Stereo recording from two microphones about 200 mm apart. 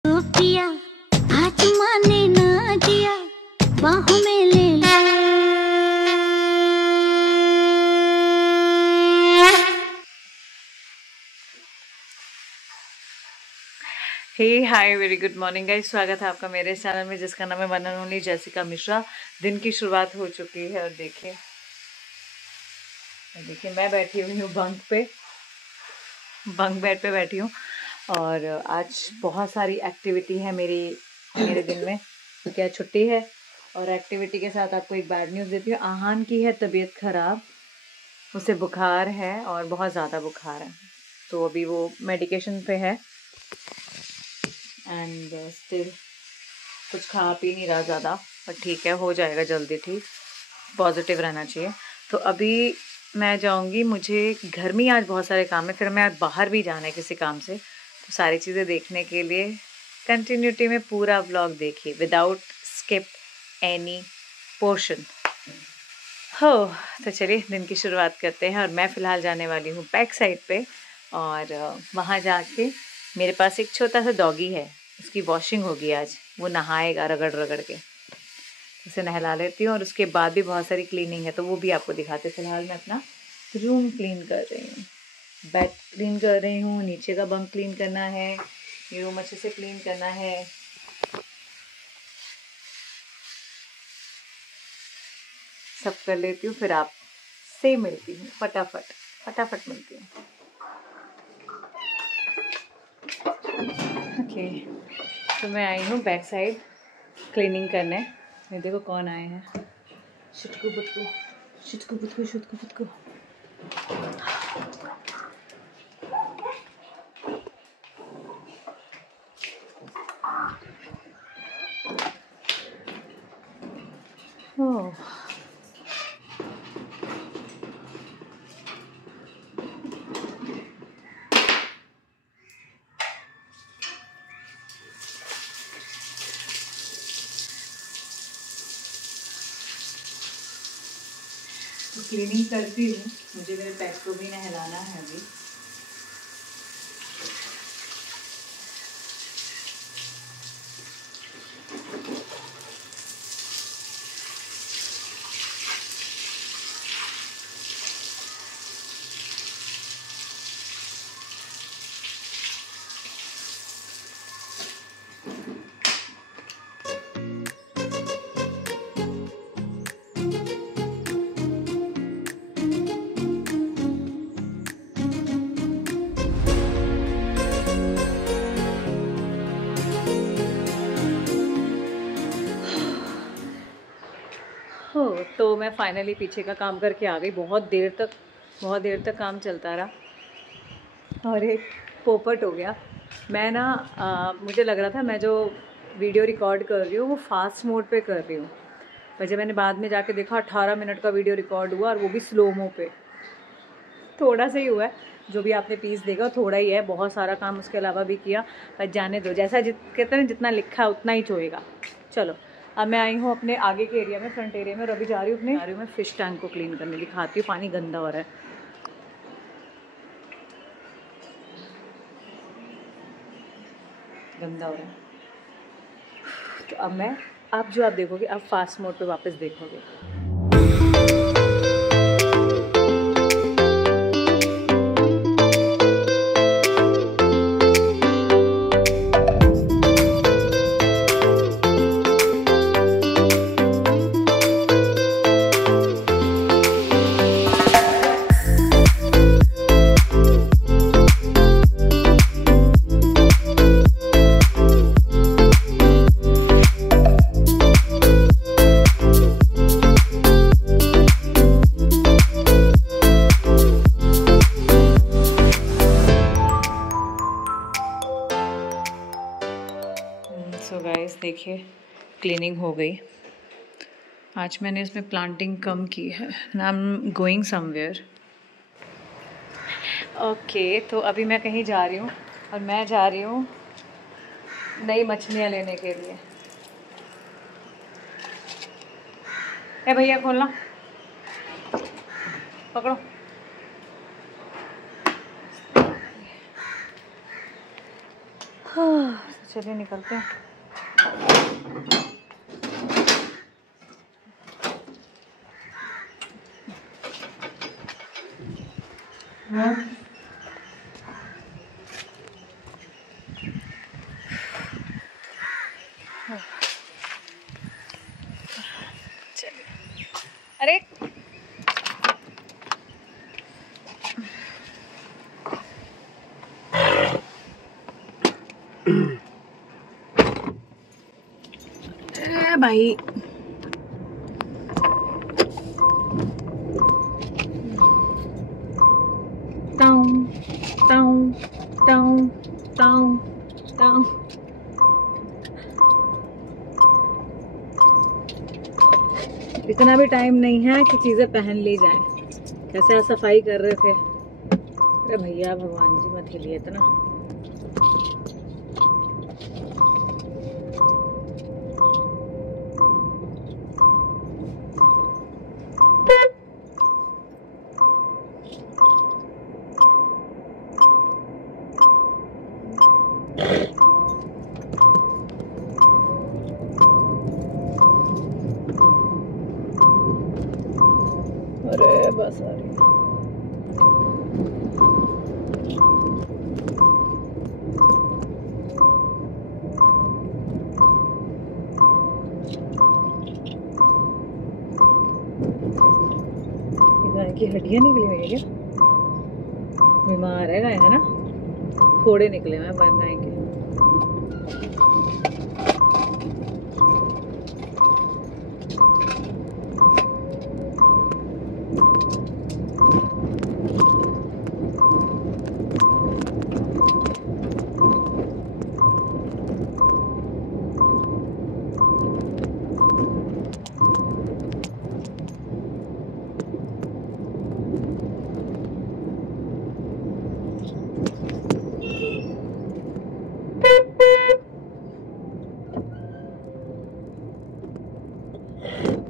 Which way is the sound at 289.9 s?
5° left (ahead or behind).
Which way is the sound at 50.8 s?
Centre (ahead or behind).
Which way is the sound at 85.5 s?
25° left (ahead or behind).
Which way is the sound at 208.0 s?
10° right (ahead or behind).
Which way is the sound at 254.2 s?
Centre (ahead or behind).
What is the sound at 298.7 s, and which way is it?
Gasp, 10° right (ahead or behind).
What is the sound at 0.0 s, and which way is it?
Music, centre (ahead or behind).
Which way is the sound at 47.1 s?
45° left (ahead or behind).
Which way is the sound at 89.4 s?
50° left (ahead or behind).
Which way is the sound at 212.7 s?
5° left (ahead or behind).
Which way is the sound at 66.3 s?
5° right (ahead or behind).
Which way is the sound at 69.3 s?
Centre (ahead or behind).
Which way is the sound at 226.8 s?
10° right (ahead or behind).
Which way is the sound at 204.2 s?
10° right (ahead or behind).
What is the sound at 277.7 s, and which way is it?
Speech, 5° right (ahead or behind).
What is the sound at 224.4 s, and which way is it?
A woman's voice, 15° right (ahead or behind).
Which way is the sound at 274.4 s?
5° right (ahead or behind).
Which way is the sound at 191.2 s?
15° right (ahead or behind).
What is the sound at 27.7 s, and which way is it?
Speech, 15° right (ahead or behind).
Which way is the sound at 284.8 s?
5° right (ahead or behind).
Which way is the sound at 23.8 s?
25° left (ahead or behind).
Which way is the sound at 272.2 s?
Centre (ahead or behind).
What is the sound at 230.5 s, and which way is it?
Music, centre (ahead or behind).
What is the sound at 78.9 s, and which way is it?
Speech, 10° right (ahead or behind).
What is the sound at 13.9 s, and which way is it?
Speech, 10° right (ahead or behind).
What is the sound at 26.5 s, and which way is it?
Speech, centre (ahead or behind).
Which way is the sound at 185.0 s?
5° right (ahead or behind).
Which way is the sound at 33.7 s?
40° right (ahead or behind).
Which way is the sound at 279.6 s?
10° right (ahead or behind).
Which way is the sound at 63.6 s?
Centre (ahead or behind).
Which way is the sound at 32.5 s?
5° right (ahead or behind).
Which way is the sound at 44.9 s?
45° left (ahead or behind).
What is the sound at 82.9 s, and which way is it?
Speech, 40° left (ahead or behind).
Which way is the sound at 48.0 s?
5° left (ahead or behind).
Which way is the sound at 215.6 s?
10° right (ahead or behind).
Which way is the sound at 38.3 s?
10° right (ahead or behind).